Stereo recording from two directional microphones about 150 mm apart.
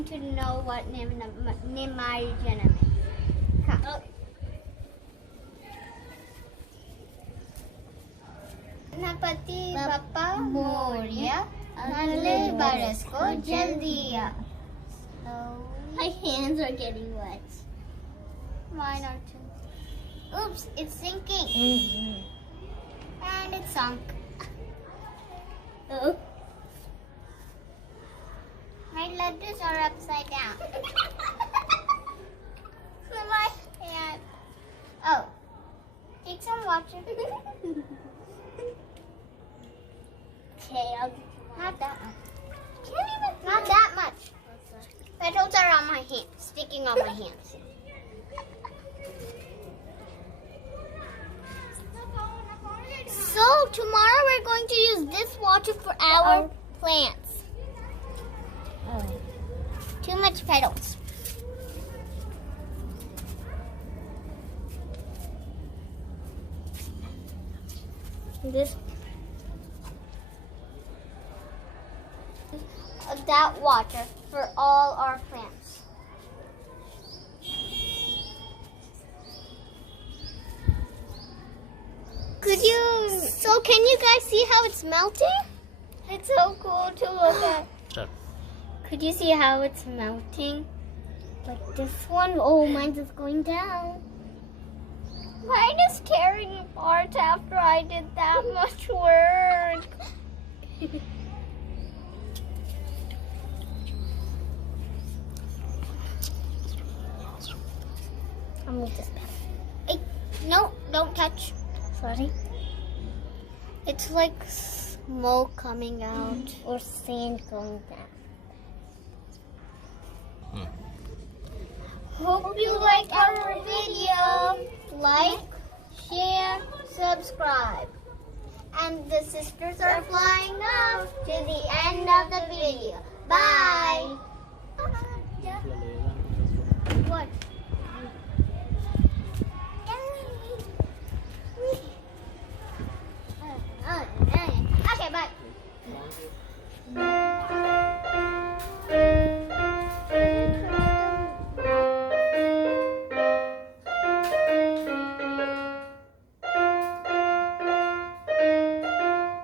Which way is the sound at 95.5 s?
40° right (ahead or behind).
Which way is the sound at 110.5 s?
60° right (ahead or behind).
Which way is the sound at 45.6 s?
40° right (ahead or behind).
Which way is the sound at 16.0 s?
25° right (ahead or behind).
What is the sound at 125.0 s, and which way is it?
A child's voice, 35° right (ahead or behind).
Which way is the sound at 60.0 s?
50° right (ahead or behind).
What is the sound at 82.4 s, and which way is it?
A child's voice, 55° right (ahead or behind).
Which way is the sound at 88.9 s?
40° right (ahead or behind).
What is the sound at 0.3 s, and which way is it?
A child's voice, 5° left (ahead or behind).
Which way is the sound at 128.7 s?
20° right (ahead or behind).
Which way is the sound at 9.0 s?
15° right (ahead or behind).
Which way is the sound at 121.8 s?
45° right (ahead or behind).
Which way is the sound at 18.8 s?
15° right (ahead or behind).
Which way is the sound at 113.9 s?
50° right (ahead or behind).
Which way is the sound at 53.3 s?
20° left (ahead or behind).